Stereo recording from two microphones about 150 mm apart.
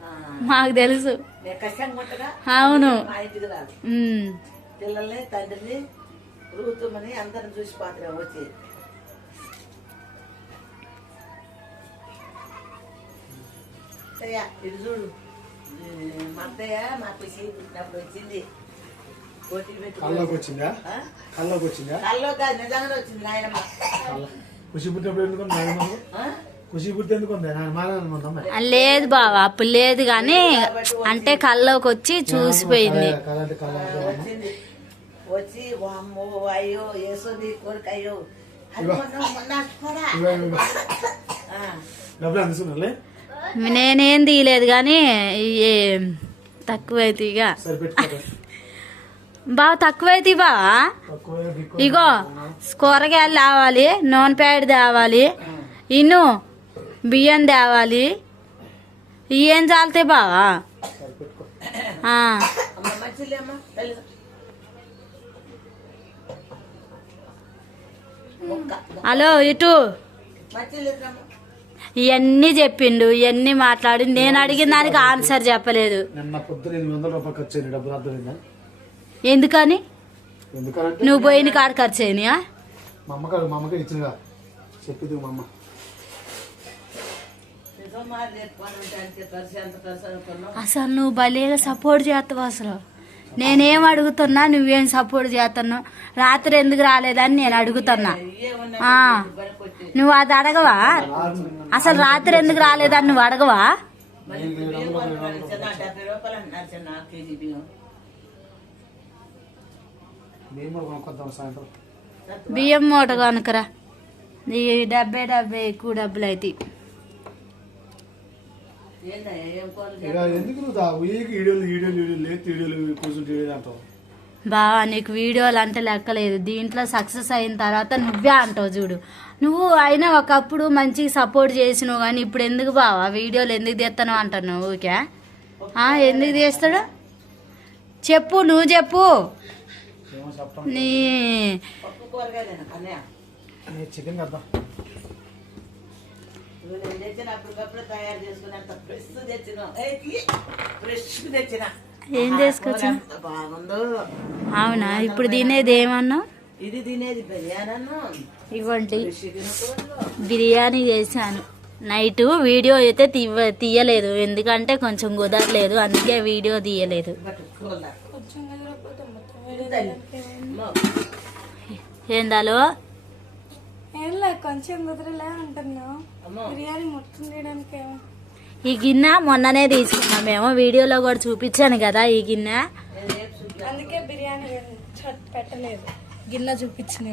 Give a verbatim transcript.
మాకు తెలుసు. అవును. పిల్లల్ని తండ్రిని రూతుమని అందరిని చూసి పాత్ర వచ్చి ఇది చూడు. మా అత్తయ్య మాకు పుట్టినప్పుడు వచ్చింది. పోటీలు పెట్టి కల్లోకి వచ్చిందా? కల్లోకి వచ్చిందా? కల్లో కాదు, నిజంగానే వచ్చింది నాయనమ్మ. ఖుషి పుట్టినప్పుడు ఎందుకు ఖుషి పుట్టి ఎందుకు లేదు బావ, అప్పుడు లేదు కానీ అంటే కల్లోకి వచ్చి చూసిపోయింది. వచ్చి అమ్మో అయ్యో ఏసోది కొడుకు అయ్యో నేనేం తీయలేదు కానీ తక్కువైతే ఇక బావ తక్కువైతే బా. ఇగో కూరగాయలు తేవాలి, నూనె ప్యాడ్ తేవాలి, ఇన్ను బియ్యం తేవాలి. ఇవేం చాలుతాయి బావా? హలో ఇటు ఇవన్నీ చెప్పిండు, ఇవన్నీ మాట్లాడి నేను అడిగిన దానికి ఆన్సర్ చెప్పలేదు. ఎందుకని? నువ్వు పోయిన కాడ ఖర్చు అయినాయా? అసలు నువ్వు భలేగా సపోర్ట్ చేస్తావు. అసలు నేనేం అడుగుతున్నా నువ్వేం సపోర్ట్ చేస్తున్నావు? రాత్రి ఎందుకు రాలేదని నేను అడుగుతున్నా. నువ్వు అది అడగవా? అసలు రాత్రి ఎందుకు రాలేదని నువ్వు అడగవా? బియ్యం మూట కనుకరా, డెబ్బై డెబ్బై ఎక్కువ డబ్బులు అయితే. బావా నీకు వీడియోలు అంటే లెక్కలేదు. దీంట్లో సక్సెస్ అయిన తర్వాత నువ్వే అంటావు చూడు. నువ్వు అయినా ఒకప్పుడు మంచిగా సపోర్ట్ చేసినావు కానీ ఇప్పుడు ఎందుకు బావా వీడియోలు ఎందుకు తీస్తాను అంటాను? ఓకే ఎందుకు తీస్తాడు చెప్పు, నువ్వు చెప్పు. నీ ఏం చేసుకొచ్చా? అవునా? ఇప్పుడు తినేది ఏమన్నా? ఇది తినేది ఇవ్వండి. బిర్యానీ చేశాను నైట్. వీడియో అయితే తీయ తీయలేదు ఎందుకంటే కొంచెం కుదరలేదు, అందుకే వీడియో తీయలేదు. ఏందాలో కొంచెం కుదరలే అంటున్నావు. బిర్యానీ మొత్తం తీయడానికి ఈ గిన్నె మొన్ననే తీసుకున్నాం మేము, వీడియోలో కూడా చూపించాను కదా ఈ గిన్నె, అందుకే బిర్యానీ పెట్టలేదు. గిన్నె చూపించిన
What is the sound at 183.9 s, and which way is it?
A woman's voice, 55° left (ahead or behind).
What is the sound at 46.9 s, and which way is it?
A woman's voice, centre (ahead or behind).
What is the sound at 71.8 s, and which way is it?
A woman's voice, 5° left (ahead or behind).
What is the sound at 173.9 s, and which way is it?
A woman's voice, 30° left (ahead or behind).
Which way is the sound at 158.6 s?
20° left (ahead or behind).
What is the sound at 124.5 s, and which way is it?
A woman's voice, centre (ahead or behind).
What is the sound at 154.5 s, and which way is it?
Speech, 5° left (ahead or behind).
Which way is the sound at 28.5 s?
5° left (ahead or behind).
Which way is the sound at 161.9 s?
5° left (ahead or behind).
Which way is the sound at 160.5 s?
20° left (ahead or behind).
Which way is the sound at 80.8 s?
Centre (ahead or behind).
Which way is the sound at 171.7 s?
5° right (ahead or behind).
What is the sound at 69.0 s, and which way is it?
A woman's voice, centre (ahead or behind).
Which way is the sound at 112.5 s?
5° left (ahead or behind).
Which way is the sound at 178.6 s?
Centre (ahead or behind).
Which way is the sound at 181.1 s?
5° left (ahead or behind).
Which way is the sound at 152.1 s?
Centre (ahead or behind).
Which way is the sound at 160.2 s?
Centre (ahead or behind).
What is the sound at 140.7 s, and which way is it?
Speech, 5° left (ahead or behind).